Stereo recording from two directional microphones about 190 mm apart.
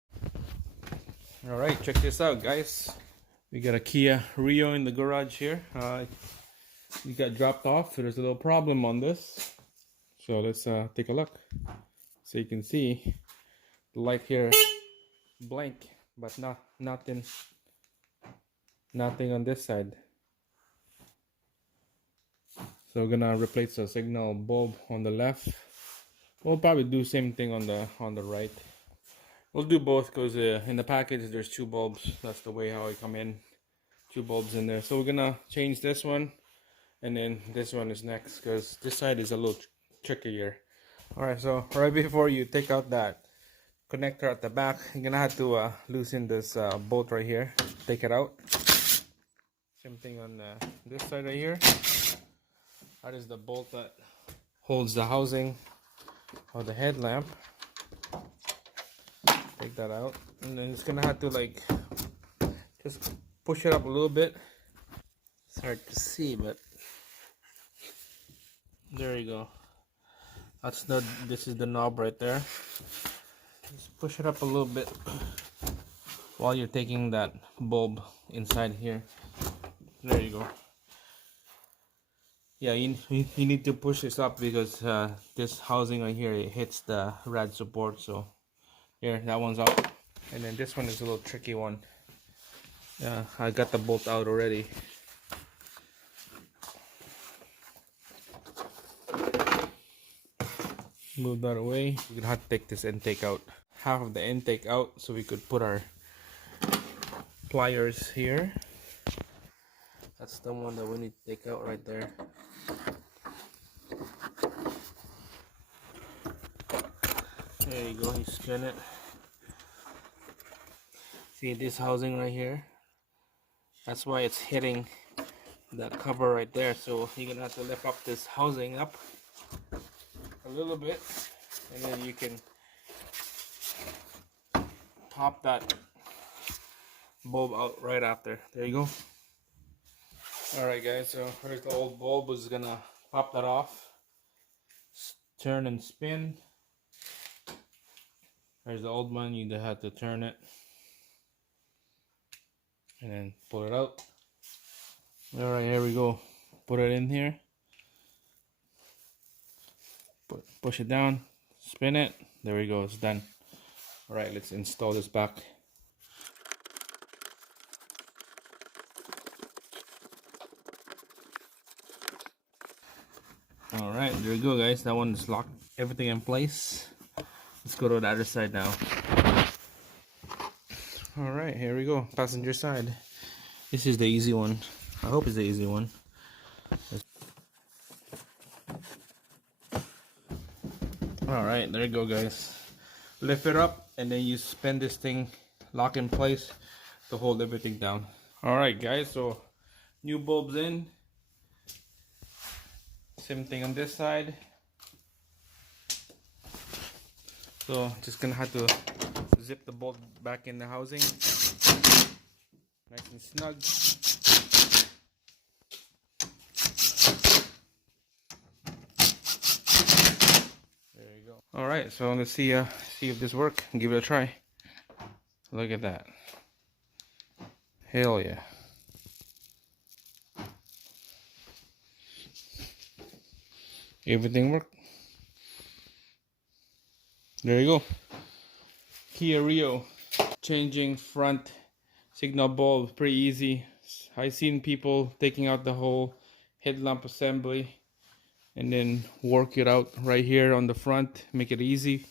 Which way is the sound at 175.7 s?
15° left (ahead or behind).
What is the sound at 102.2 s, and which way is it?
Speech, 15° right (ahead or behind).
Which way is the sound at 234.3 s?
55° right (ahead or behind).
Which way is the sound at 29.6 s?
25° left (ahead or behind).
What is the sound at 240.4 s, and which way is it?
Speech, 35° left (ahead or behind).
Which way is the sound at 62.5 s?
15° right (ahead or behind).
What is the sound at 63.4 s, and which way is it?
Speech, 15° right (ahead or behind).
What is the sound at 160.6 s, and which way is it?
Speech, 45° right (ahead or behind).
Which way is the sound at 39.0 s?
40° left (ahead or behind).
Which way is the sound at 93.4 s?
10° right (ahead or behind).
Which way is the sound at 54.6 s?
45° right (ahead or behind).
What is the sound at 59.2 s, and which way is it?
Speech, 20° right (ahead or behind).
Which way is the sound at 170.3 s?
5° right (ahead or behind).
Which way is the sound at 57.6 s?
30° right (ahead or behind).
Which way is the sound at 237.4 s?
40° right (ahead or behind).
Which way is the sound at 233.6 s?
30° right (ahead or behind).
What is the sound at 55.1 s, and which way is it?
Speech, 25° right (ahead or behind).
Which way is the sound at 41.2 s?
10° right (ahead or behind).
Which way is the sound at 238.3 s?
35° right (ahead or behind).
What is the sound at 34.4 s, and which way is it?
Speech, 45° left (ahead or behind).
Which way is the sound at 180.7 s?
10° right (ahead or behind).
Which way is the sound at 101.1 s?
35° left (ahead or behind).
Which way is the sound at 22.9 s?
55° left (ahead or behind).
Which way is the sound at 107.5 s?
20° right (ahead or behind).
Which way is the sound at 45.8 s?
20° right (ahead or behind).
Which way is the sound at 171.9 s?
5° right (ahead or behind).